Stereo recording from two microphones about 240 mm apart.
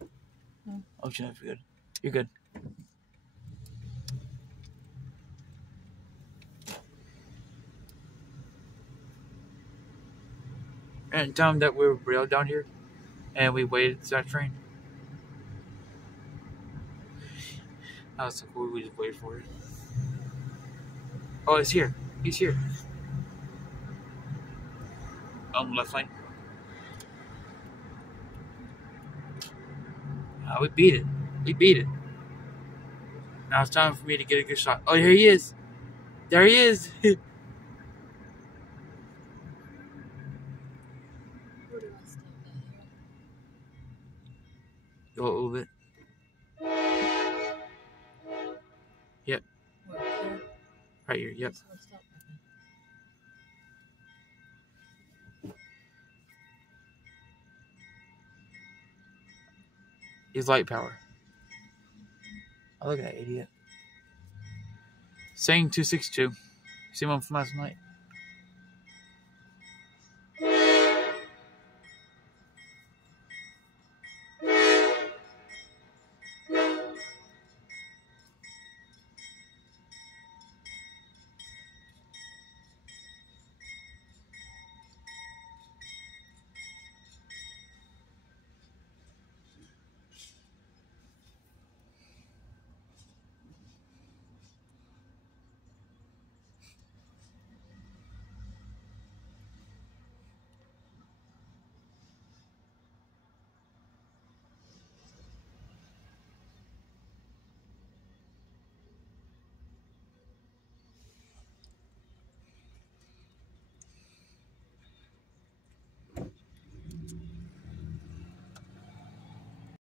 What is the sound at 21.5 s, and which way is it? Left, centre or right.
Speech, centre.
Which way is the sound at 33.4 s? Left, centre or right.
Centre.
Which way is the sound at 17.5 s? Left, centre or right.
Centre.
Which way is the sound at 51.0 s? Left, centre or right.
Centre.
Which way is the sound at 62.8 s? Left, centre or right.
Centre.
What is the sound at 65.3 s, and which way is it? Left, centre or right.
Speech, centre.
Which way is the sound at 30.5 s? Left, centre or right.
Centre.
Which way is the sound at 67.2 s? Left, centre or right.
Centre.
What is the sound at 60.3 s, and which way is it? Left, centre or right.
Speech, centre.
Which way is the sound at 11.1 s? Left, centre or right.
Centre.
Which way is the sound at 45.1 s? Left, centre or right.
Centre.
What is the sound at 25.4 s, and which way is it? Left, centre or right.
Speech, centre.